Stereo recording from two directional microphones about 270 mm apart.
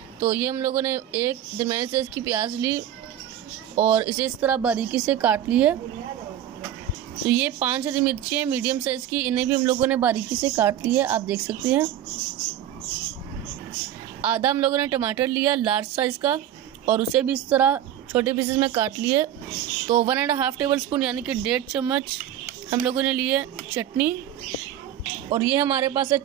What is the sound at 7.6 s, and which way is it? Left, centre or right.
A woman's voice, centre.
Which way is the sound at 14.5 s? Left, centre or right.
Centre.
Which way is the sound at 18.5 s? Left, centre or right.
Centre.